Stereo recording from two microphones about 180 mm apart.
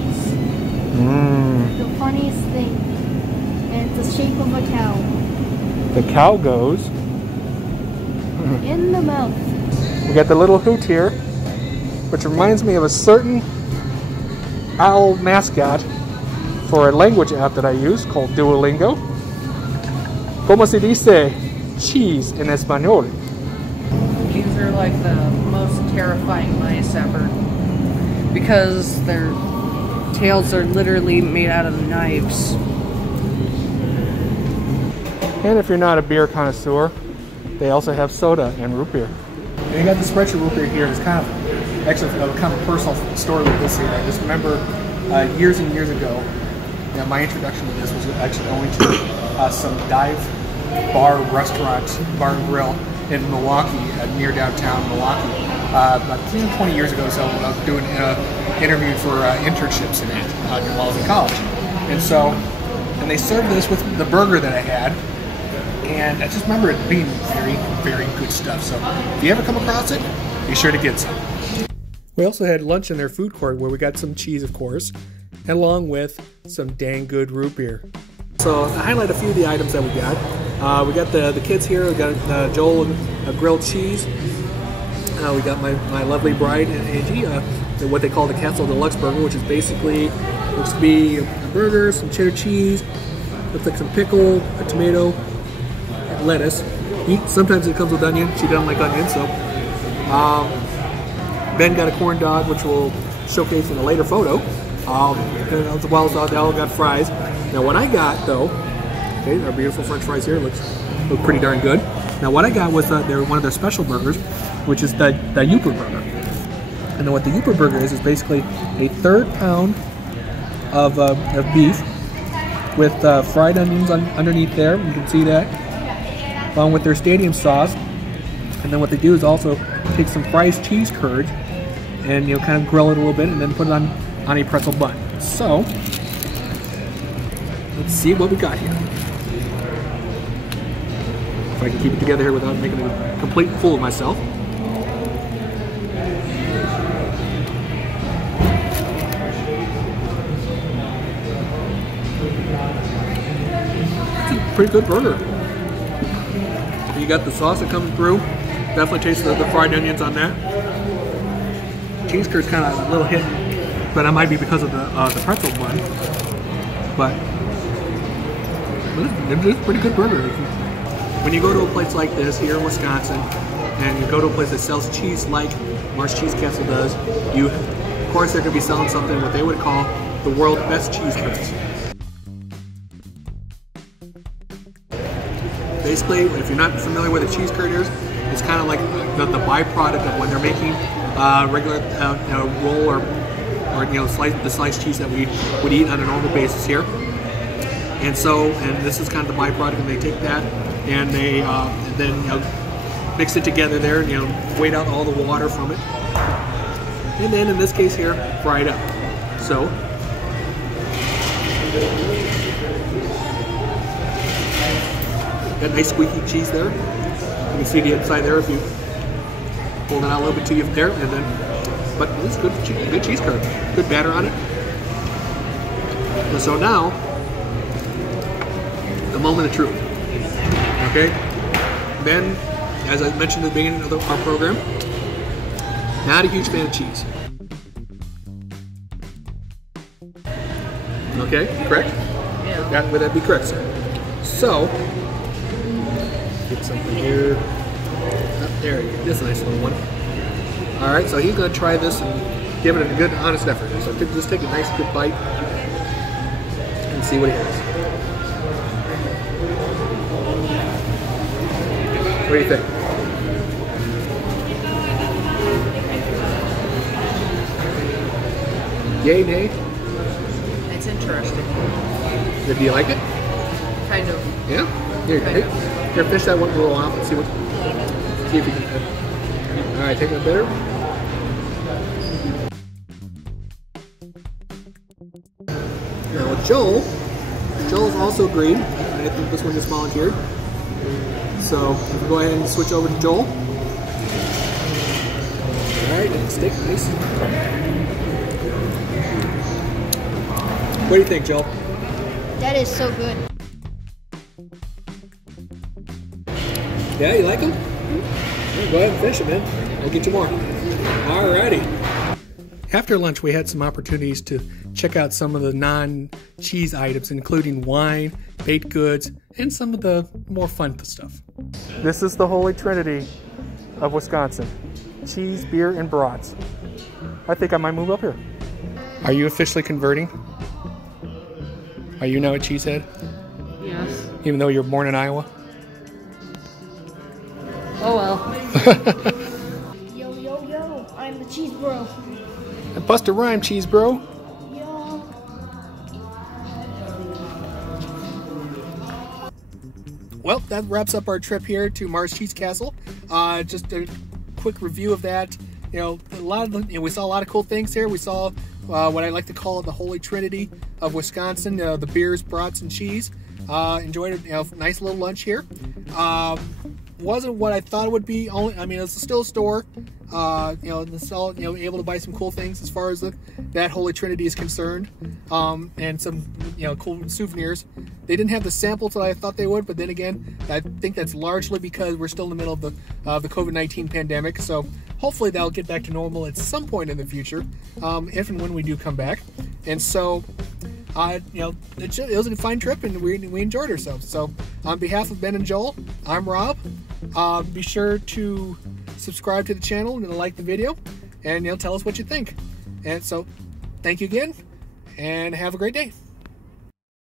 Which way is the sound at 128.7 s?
10° right (ahead or behind).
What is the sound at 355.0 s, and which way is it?
Speech, 10° right (ahead or behind).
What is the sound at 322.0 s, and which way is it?
Speech, 15° right (ahead or behind).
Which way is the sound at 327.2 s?
15° right (ahead or behind).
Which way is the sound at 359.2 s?
15° right (ahead or behind).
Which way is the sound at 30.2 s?
10° left (ahead or behind).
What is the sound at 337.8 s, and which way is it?
Music, centre (ahead or behind).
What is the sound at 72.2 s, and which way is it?
Speech, 45° right (ahead or behind).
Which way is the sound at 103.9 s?
15° left (ahead or behind).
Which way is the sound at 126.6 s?
25° right (ahead or behind).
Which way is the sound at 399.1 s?
15° right (ahead or behind).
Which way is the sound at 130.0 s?
30° right (ahead or behind).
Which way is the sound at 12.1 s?
5° left (ahead or behind).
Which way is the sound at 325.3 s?
15° right (ahead or behind).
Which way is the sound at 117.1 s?
15° right (ahead or behind).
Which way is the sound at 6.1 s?
Centre (ahead or behind).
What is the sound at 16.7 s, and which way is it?
Speech, 5° left (ahead or behind).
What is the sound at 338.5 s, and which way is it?
Speech, 5° right (ahead or behind).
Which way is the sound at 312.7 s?
55° left (ahead or behind).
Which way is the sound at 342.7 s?
Centre (ahead or behind).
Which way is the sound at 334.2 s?
5° right (ahead or behind).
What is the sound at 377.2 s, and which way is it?
Speech, 10° right (ahead or behind).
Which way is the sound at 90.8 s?
Centre (ahead or behind).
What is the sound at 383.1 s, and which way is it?
Speech, 15° right (ahead or behind).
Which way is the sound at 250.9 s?
10° left (ahead or behind).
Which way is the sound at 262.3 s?
10° left (ahead or behind).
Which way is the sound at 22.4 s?
Centre (ahead or behind).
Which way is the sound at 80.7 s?
10° left (ahead or behind).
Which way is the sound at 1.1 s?
5° right (ahead or behind).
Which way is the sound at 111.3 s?
5° right (ahead or behind).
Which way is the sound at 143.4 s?
5° right (ahead or behind).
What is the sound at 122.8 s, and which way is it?
Speech, 15° right (ahead or behind).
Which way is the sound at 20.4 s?
10° left (ahead or behind).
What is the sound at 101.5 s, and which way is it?
Speech, 5° left (ahead or behind).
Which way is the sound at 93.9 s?
10° right (ahead or behind).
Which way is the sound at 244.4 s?
10° left (ahead or behind).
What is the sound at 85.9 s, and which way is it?
Speech, centre (ahead or behind).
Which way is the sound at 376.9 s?
Centre (ahead or behind).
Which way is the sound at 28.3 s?
Centre (ahead or behind).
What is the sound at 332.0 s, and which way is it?
Speech, 5° right (ahead or behind).